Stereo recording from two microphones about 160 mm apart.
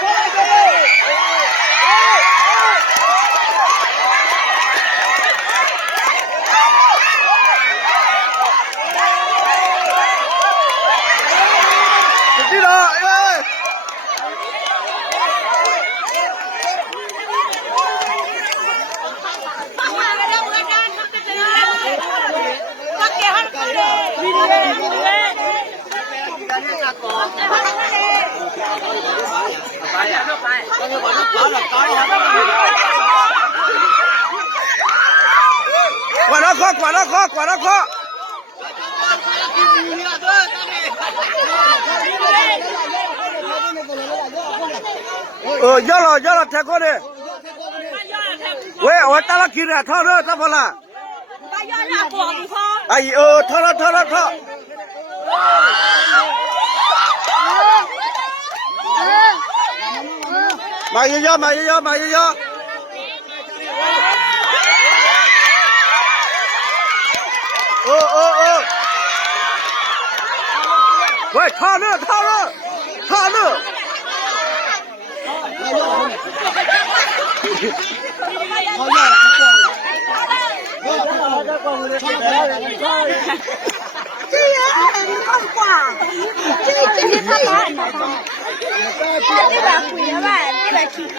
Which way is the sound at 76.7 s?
15° left (ahead or behind).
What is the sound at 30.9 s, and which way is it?
Chatter, 30° left (ahead or behind).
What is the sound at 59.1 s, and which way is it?
Speech, 60° right (ahead or behind).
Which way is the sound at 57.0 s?
Centre (ahead or behind).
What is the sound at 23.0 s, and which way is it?
Chatter, 5° right (ahead or behind).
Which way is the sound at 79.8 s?
15° left (ahead or behind).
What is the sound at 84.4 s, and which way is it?
A child's voice, 20° left (ahead or behind).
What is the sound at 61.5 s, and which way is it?
A man's voice, 15° left (ahead or behind).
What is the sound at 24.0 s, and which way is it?
Crowd, 15° right (ahead or behind).